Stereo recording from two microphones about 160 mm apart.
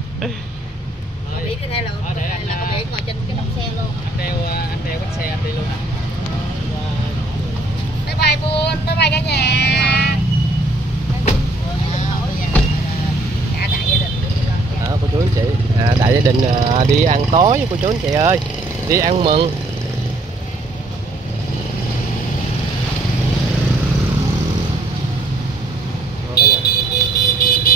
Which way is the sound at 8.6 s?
90° left.